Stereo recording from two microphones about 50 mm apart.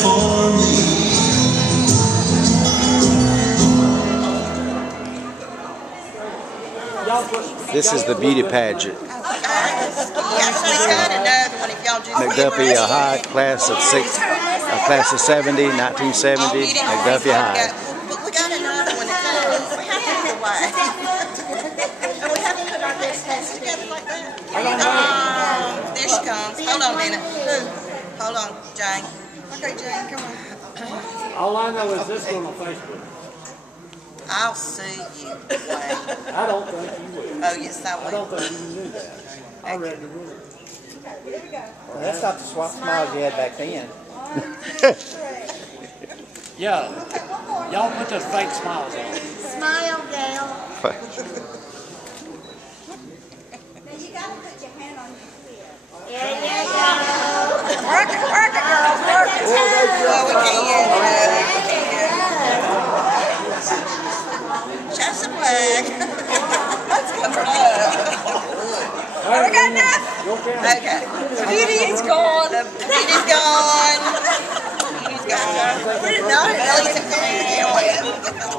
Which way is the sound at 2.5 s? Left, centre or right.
Right.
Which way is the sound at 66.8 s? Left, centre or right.
Centre.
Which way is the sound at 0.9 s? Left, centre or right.
Right.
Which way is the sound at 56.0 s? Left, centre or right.
Left.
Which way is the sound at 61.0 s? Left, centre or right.
Centre.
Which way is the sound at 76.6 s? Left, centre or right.
Centre.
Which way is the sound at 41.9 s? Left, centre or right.
Left.